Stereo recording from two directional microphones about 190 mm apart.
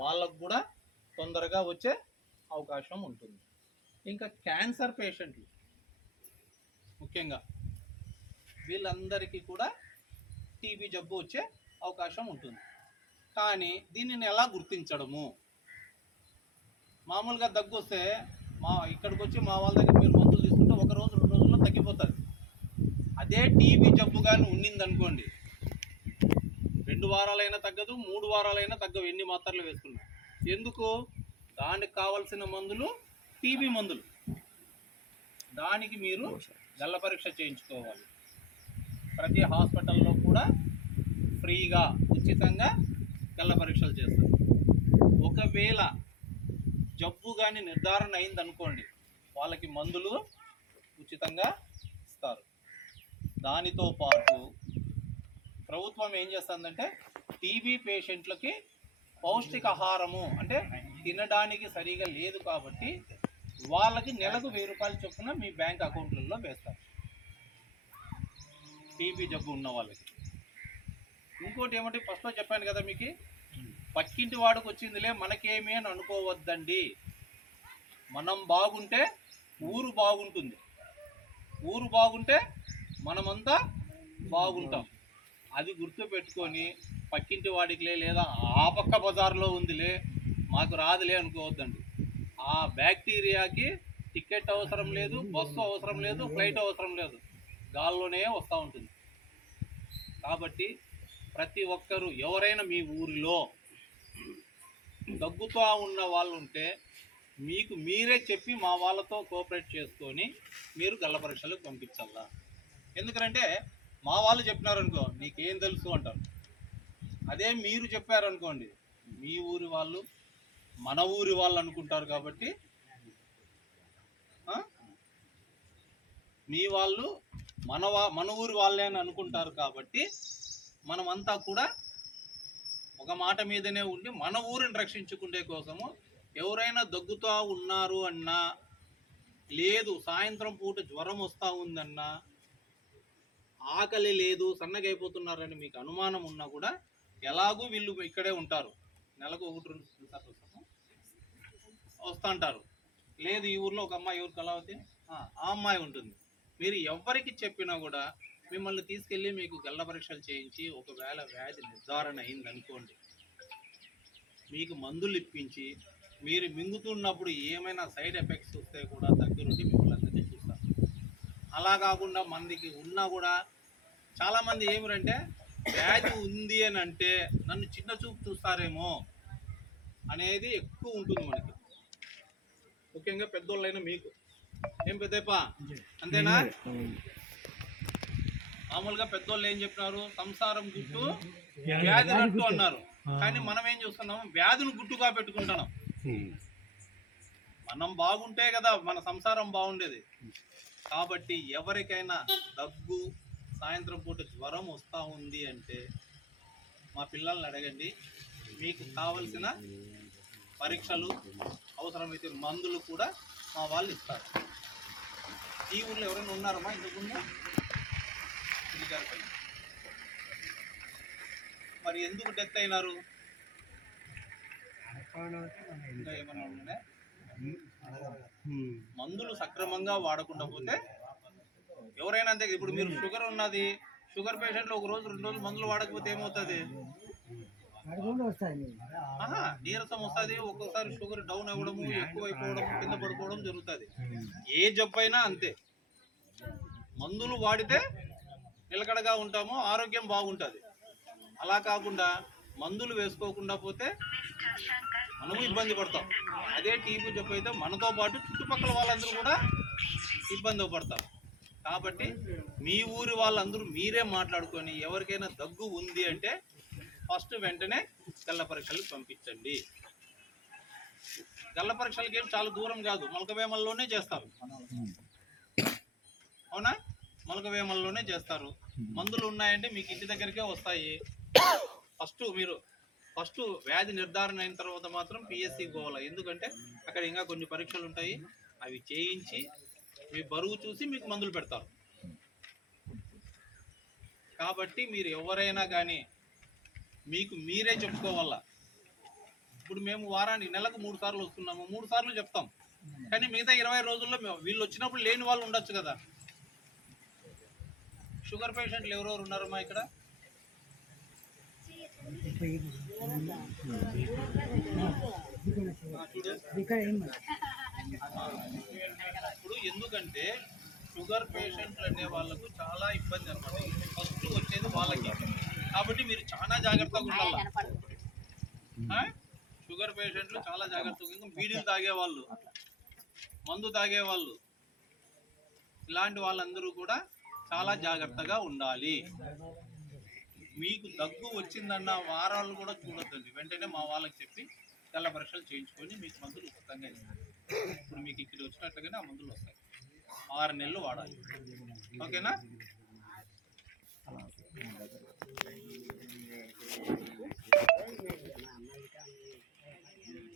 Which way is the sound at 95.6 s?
5° left (ahead or behind).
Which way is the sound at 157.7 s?
10° left (ahead or behind).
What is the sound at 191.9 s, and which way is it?
A man's voice, 10° left (ahead or behind).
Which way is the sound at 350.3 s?
15° left (ahead or behind).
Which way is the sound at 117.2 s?
15° left (ahead or behind).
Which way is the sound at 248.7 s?
10° left (ahead or behind).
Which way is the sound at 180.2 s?
25° left (ahead or behind).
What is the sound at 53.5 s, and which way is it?
Speech, 15° left (ahead or behind).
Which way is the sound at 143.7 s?
45° left (ahead or behind).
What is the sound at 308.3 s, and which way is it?
A man's voice, centre (ahead or behind).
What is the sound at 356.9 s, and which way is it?
Speech, 25° right (ahead or behind).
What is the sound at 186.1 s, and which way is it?
A man's voice, 15° left (ahead or behind).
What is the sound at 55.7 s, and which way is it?
Speech, 20° left (ahead or behind).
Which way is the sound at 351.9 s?
15° left (ahead or behind).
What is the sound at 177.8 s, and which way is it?
A man's voice, 10° right (ahead or behind).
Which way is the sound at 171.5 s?
10° left (ahead or behind).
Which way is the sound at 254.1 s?
35° right (ahead or behind).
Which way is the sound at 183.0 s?
55° left (ahead or behind).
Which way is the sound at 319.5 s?
5° left (ahead or behind).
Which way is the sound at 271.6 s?
5° left (ahead or behind).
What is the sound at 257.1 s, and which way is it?
A man's voice, 10° left (ahead or behind).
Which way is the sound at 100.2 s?
10° left (ahead or behind).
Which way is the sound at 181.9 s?
20° left (ahead or behind).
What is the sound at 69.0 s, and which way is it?
A man's voice, 10° left (ahead or behind).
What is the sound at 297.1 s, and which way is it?
A man's voice, 5° left (ahead or behind).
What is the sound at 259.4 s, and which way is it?
Music, 30° right (ahead or behind).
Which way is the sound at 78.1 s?
15° left (ahead or behind).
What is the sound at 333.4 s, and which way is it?
Speech, 5° left (ahead or behind).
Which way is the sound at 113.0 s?
10° left (ahead or behind).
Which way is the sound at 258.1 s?
30° right (ahead or behind).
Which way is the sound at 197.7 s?
5° left (ahead or behind).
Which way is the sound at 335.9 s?
5° left (ahead or behind).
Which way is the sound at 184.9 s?
45° left (ahead or behind).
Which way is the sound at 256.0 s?
35° right (ahead or behind).